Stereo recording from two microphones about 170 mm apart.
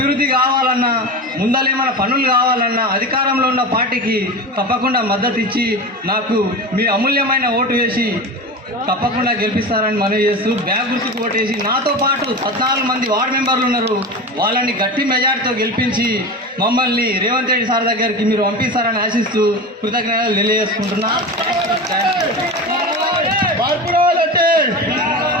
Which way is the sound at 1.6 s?
60° right (ahead or behind).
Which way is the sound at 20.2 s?
25° right (ahead or behind).